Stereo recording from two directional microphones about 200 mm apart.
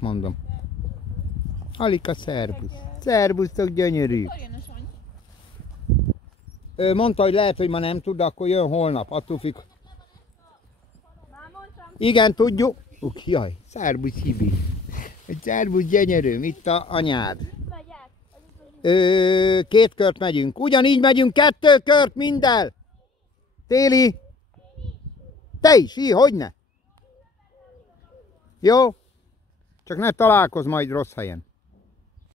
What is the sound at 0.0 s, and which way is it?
Speech, 25° left (ahead or behind).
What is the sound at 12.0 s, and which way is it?
Speech, 25° left (ahead or behind).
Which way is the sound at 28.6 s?
20° left (ahead or behind).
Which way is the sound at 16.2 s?
40° left (ahead or behind).